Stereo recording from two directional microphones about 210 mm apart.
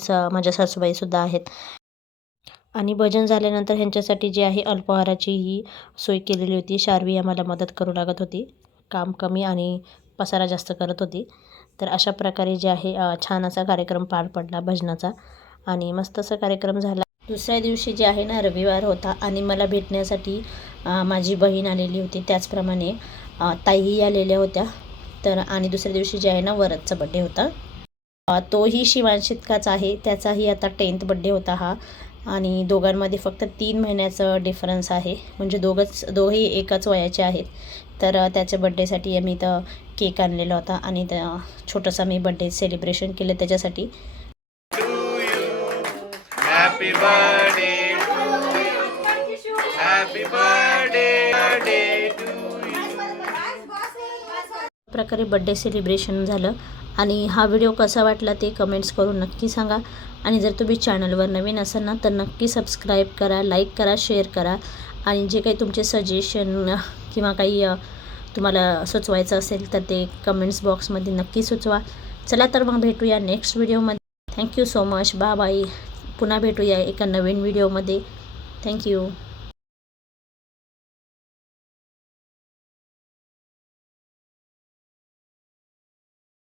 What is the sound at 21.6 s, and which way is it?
A woman's voice, 15° left (ahead or behind).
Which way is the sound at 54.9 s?
20° left (ahead or behind).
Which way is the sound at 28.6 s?
10° left (ahead or behind).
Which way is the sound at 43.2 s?
10° left (ahead or behind).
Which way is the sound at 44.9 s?
Centre (ahead or behind).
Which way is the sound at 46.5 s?
5° right (ahead or behind).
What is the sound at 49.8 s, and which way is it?
Music, centre (ahead or behind).